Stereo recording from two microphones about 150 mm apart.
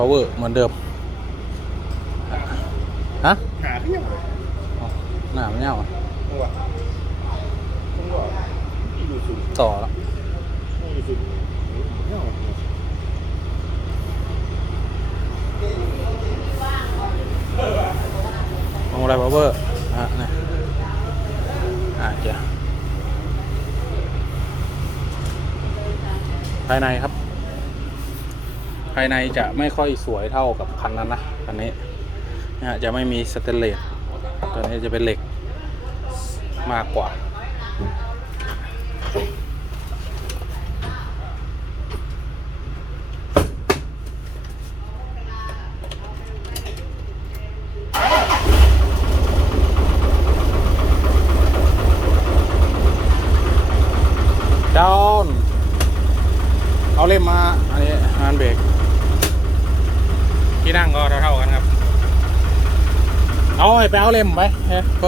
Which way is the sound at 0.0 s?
30° right (ahead or behind).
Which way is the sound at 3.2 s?
25° right (ahead or behind).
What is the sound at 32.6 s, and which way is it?
Speech, 10° right (ahead or behind).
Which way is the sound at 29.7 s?
20° left (ahead or behind).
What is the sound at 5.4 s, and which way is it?
Speech, 35° right (ahead or behind).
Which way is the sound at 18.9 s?
5° right (ahead or behind).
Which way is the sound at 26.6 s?
10° right (ahead or behind).